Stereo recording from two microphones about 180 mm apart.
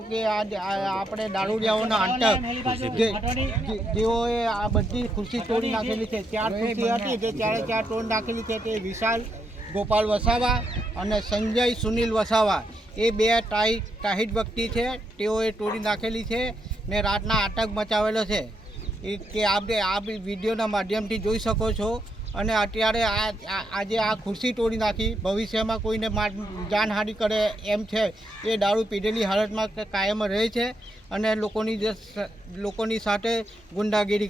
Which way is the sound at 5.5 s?
30° right (ahead or behind).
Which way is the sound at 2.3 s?
30° right (ahead or behind).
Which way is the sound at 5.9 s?
10° right (ahead or behind).